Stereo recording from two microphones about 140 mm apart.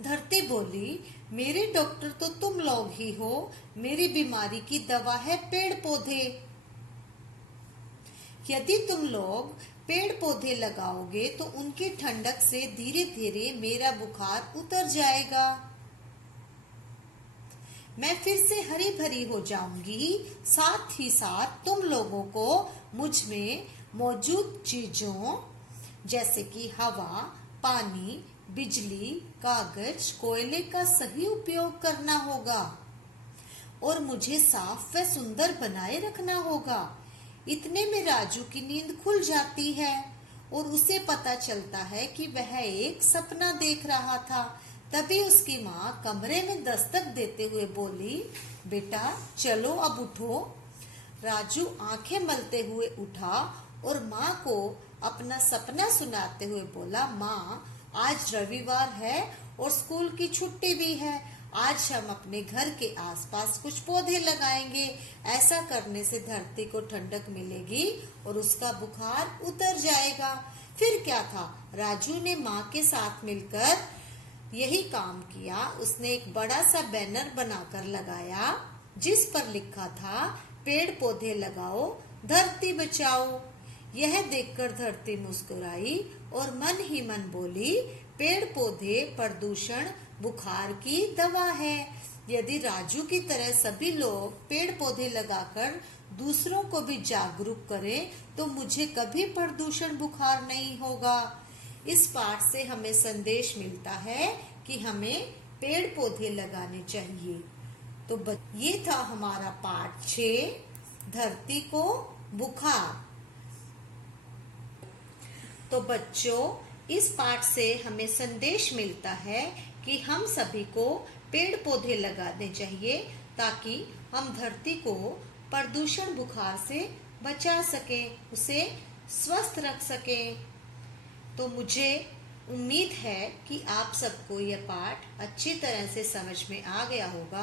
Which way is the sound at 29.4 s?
65° left (ahead or behind).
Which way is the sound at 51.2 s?
65° left (ahead or behind).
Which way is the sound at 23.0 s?
60° left (ahead or behind).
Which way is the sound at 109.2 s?
75° left (ahead or behind).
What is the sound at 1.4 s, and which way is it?
A woman's voice, 70° left (ahead or behind).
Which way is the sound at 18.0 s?
70° left (ahead or behind).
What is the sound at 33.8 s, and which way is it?
A woman's voice, 70° left (ahead or behind).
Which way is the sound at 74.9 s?
65° left (ahead or behind).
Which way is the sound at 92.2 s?
70° left (ahead or behind).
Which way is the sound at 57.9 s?
65° left (ahead or behind).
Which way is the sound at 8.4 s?
65° left (ahead or behind).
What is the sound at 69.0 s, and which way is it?
A woman's voice, 65° left (ahead or behind).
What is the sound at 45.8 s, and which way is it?
A woman's voice, 65° left (ahead or behind).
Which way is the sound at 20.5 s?
65° left (ahead or behind).